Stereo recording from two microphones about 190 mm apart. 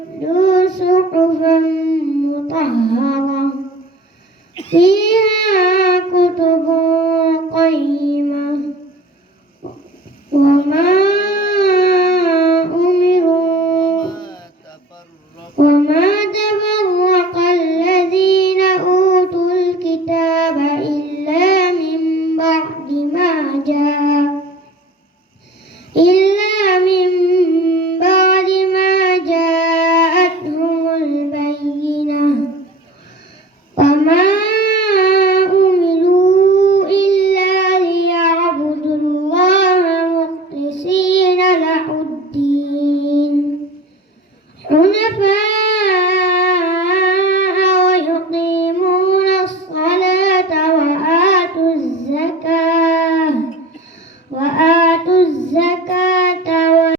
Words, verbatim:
صحفا مطهرة فيها كتب قيمة وما أمروا وما تفرق الذين أوتوا الكتاب إلا من بعد ما جاء إلا من بعد ما جاءتهم البينة وما أمروا إلا ليعبدوا الله مخلصين له الدين حنفاء ويقيمون الصلاة وآتوا الزكاة وآتوا الزكاة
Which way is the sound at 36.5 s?
65° left (ahead or behind).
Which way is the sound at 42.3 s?
65° left (ahead or behind).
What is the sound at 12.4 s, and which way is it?
Music, 60° left (ahead or behind).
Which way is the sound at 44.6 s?
65° left (ahead or behind).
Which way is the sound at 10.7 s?
60° left (ahead or behind).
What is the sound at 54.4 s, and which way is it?
Child singing, 70° left (ahead or behind).